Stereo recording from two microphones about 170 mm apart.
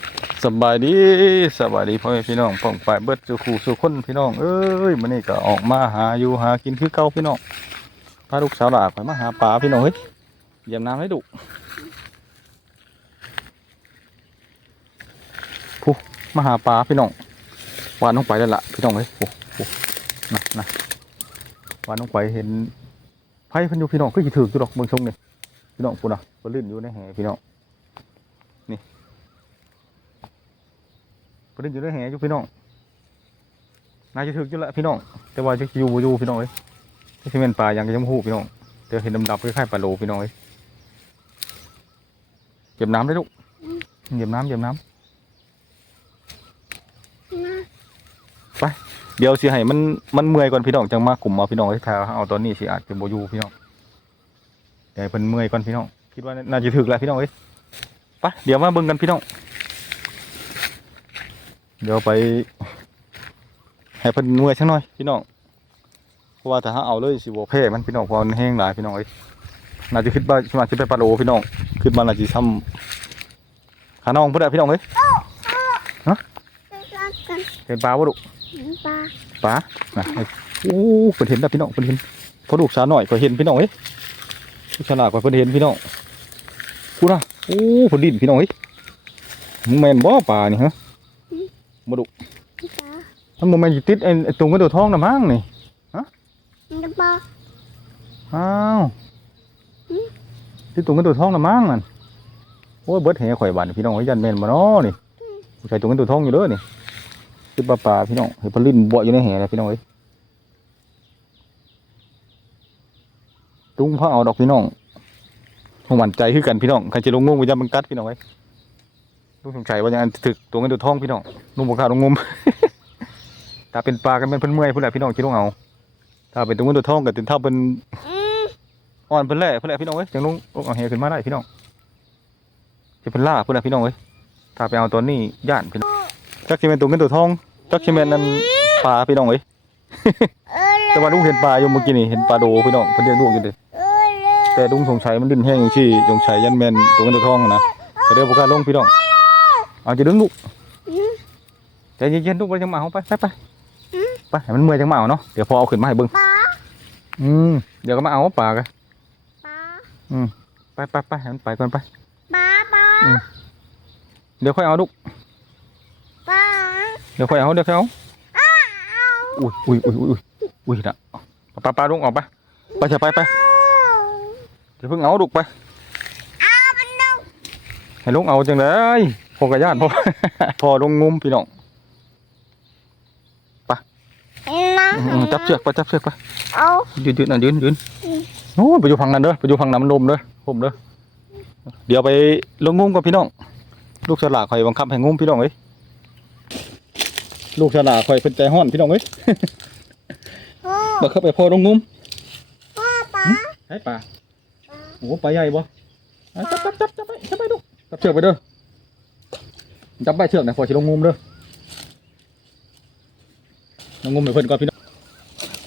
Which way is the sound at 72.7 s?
70° left (ahead or behind).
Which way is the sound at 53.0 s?
5° left (ahead or behind).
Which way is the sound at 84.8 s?
40° right (ahead or behind).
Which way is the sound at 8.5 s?
15° right (ahead or behind).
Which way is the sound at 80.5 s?
60° left (ahead or behind).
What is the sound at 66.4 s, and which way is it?
Speech, 20° right (ahead or behind).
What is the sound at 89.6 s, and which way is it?
Speech, 20° right (ahead or behind).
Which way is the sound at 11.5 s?
85° left.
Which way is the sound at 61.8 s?
20° right (ahead or behind).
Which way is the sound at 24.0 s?
10° right (ahead or behind).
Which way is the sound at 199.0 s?
40° left (ahead or behind).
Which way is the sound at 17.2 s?
90° left.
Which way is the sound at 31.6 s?
10° right (ahead or behind).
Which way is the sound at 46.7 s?
55° left (ahead or behind).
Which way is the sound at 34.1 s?
10° right (ahead or behind).